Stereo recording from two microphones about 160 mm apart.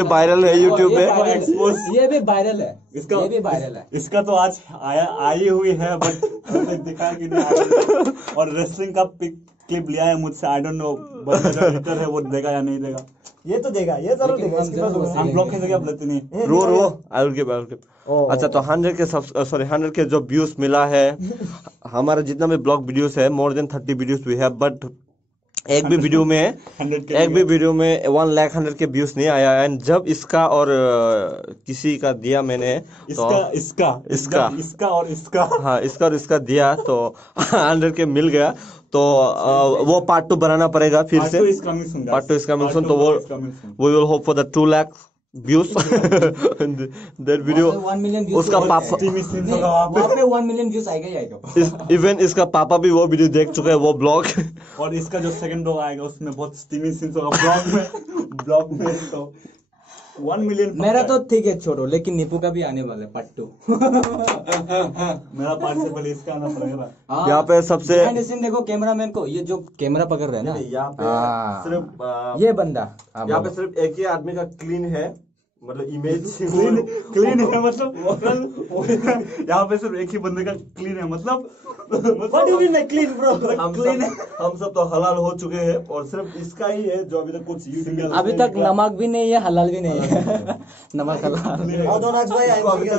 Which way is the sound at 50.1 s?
15° right (ahead or behind).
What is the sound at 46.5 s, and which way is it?
A man's voice, 10° right (ahead or behind).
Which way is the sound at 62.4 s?
90° right.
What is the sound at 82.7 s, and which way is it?
A man's voice, 90° right.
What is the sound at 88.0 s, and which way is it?
A man's voice, 10° right (ahead or behind).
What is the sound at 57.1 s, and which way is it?
Speech, 5° right (ahead or behind).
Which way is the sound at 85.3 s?
5° left (ahead or behind).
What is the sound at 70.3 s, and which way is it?
Mantra, 25° right (ahead or behind).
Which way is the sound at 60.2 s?
55° left (ahead or behind).